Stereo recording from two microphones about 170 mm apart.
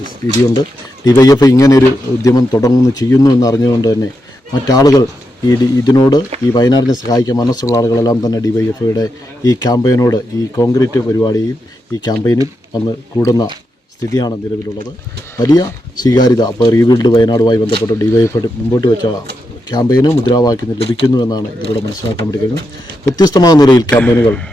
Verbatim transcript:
സ്ഥിതിയുണ്ട്. D Y F I ഇങ്ങനെയൊരു ഉദ്യമം തുടങ്ങുന്നു ചെയ്യുന്നു എന്നറിഞ്ഞുകൊണ്ട് തന്നെ മറ്റാളുകൾ ഈ ഇതിനോട് ഈ വയനാടിനെ സഹായിക്കാൻ മനസ്സുള്ള ആളുകളെല്ലാം തന്നെ ഡി വൈ എഫ് ഐയുടെ ഈ ക്യാമ്പയിനോട് ഈ കോൺക്രീറ്റ് പരിപാടിയിൽ ഈ ക്യാമ്പയിനിൽ വന്ന് കൂടുന്ന സ്ഥിതിയാണ് നിലവിലുള്ളത്. വലിയ സ്വീകാര്യത അപ്പോൾ റീബിൽഡ് വയനാടുമായി ബന്ധപ്പെട്ട് ഡി വൈ എഫ് ഐ മുമ്പോട്ട് വെച്ച ക്യാമ്പയിന് മുദ്രാവാക്യം ലഭിക്കുന്നു എന്നാണ് ഇതിലൂടെ മനസ്സിലാക്കാൻ വേണ്ടി കഴിയുന്നത്. വ്യത്യസ്തമായ നിലയിൽ ക്യാമ്പയിനുകൾ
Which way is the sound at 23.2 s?
25° left (ahead or behind).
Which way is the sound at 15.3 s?
20° left (ahead or behind).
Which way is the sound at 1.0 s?
20° left (ahead or behind).